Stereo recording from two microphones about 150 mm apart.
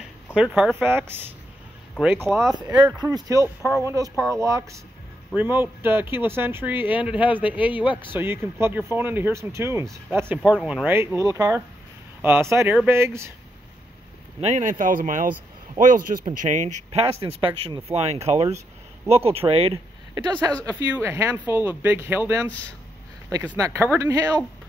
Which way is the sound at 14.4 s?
55° right (ahead or behind).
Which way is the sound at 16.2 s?
50° right (ahead or behind).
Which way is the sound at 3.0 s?
25° right (ahead or behind).